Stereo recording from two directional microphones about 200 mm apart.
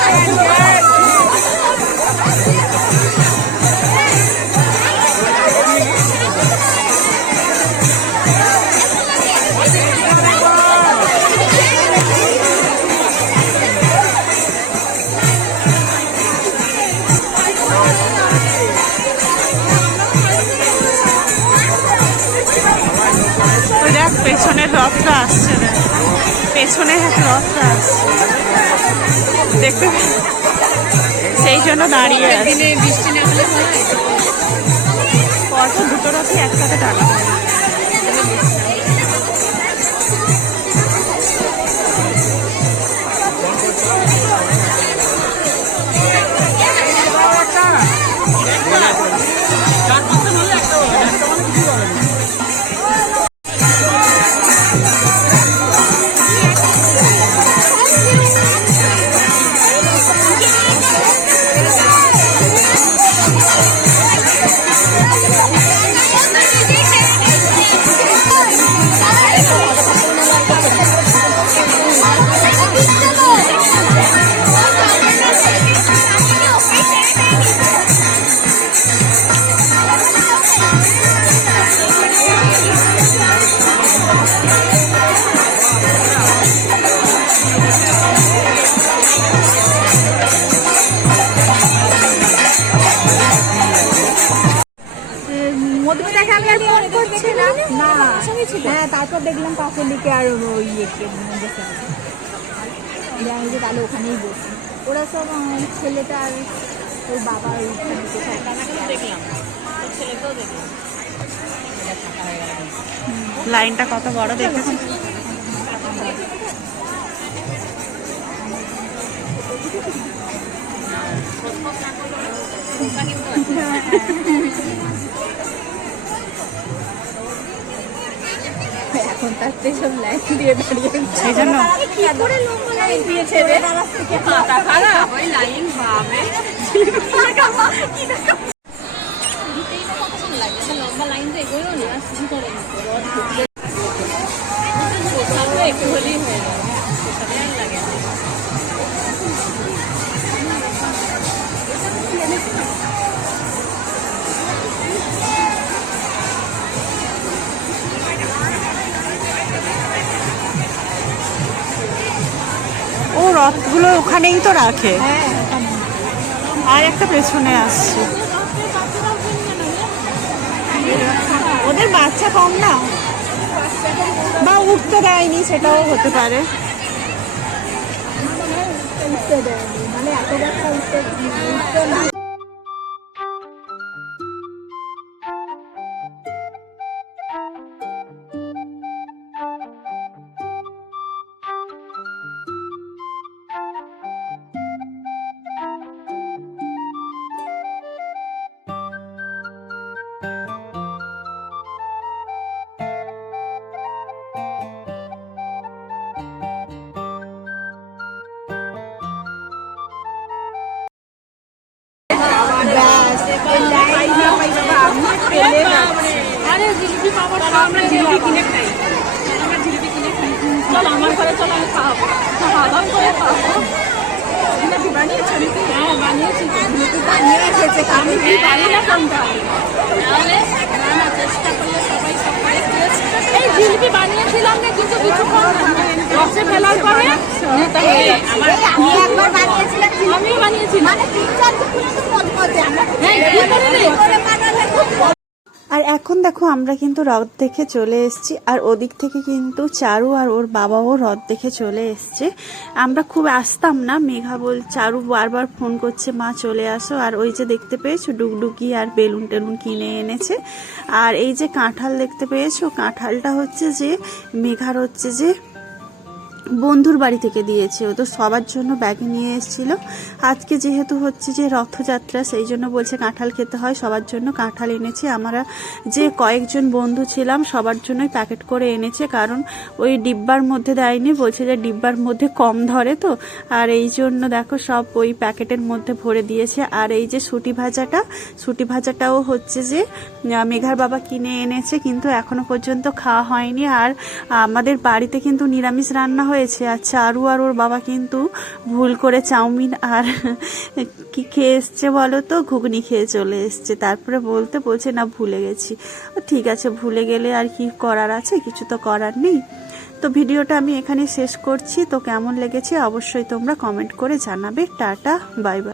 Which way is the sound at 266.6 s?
15° right (ahead or behind).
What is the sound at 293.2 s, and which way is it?
A woman's voice, 5° right (ahead or behind).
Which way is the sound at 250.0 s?
25° right (ahead or behind).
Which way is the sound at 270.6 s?
15° right (ahead or behind).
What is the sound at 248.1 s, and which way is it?
A woman's voice, 15° right (ahead or behind).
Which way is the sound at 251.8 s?
5° right (ahead or behind).